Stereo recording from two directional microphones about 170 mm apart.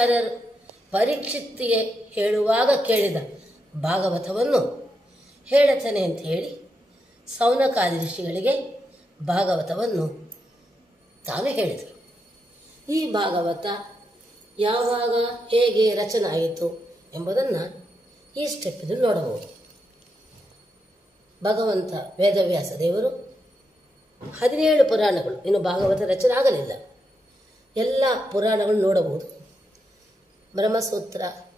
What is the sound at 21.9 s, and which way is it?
Speech, 25° right (ahead or behind).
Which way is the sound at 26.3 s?
15° right (ahead or behind).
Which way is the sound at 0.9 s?
10° right (ahead or behind).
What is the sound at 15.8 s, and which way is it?
Speech, 20° right (ahead or behind).